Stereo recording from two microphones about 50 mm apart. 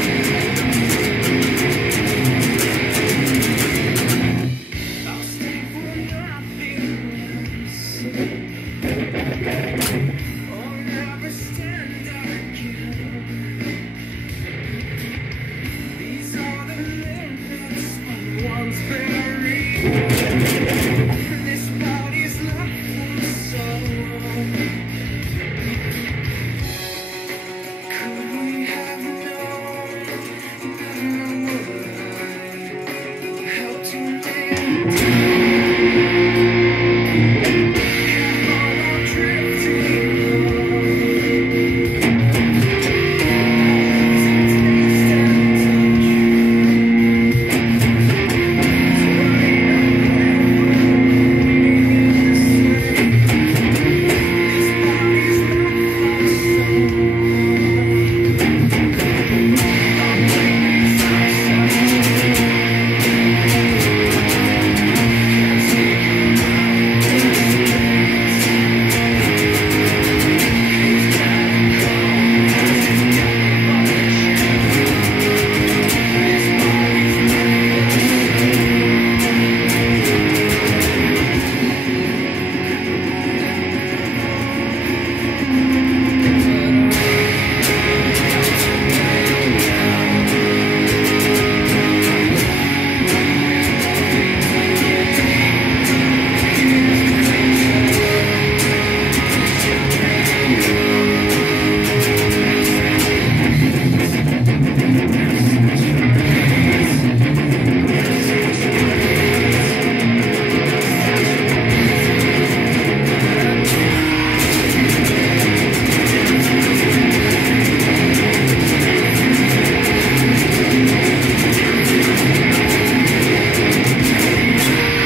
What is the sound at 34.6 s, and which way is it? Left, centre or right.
Music, right.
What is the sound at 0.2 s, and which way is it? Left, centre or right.
Music, centre.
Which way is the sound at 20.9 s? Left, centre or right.
Right.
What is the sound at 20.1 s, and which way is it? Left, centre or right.
Music, centre.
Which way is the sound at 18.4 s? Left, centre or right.
Right.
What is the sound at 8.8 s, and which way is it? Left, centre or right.
Music, right.